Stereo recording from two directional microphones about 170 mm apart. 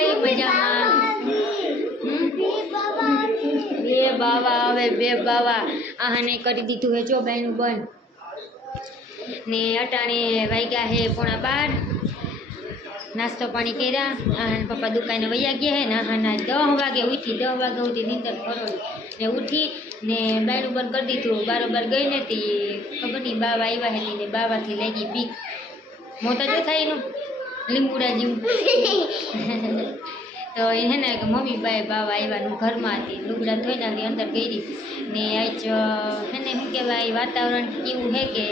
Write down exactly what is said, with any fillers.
મજામાં બે બાવા હવે બે બાવા આને કરી દીધું હે જો બેનું બંધ ને અટાણે વાગ્યા હે પોણા બાર નાસ્તો પાણી કર્યા આને પપ્પા દુકાને વયા ગયા હે ને આના દસ વાગે ઉઠી દસ વાગે ઉઠી નીંદર ફરોડી ને ઉઠી ને બાયણું બંધ કરી દીધું બારોબાર ગઈ ને તે ખબર નહીં બાવા આવ્યા હતી ને બાવાથી લાગી બીક મોટા જો થાય એનું લીંબુડા જેવું તો એને ને કે મમ્મી બાય બાવા આવ્યા ઘરમાં હતી લુગડા ધોઈ નાખી અંદર ગઈ ને આજ હે ને શું કહેવાય વાતાવરણ કેવું છે કે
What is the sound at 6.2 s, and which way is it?
A woman's voice, 70° right (ahead or behind).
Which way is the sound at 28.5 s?
10° right (ahead or behind).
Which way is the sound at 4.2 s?
Centre (ahead or behind).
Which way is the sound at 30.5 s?
5° left (ahead or behind).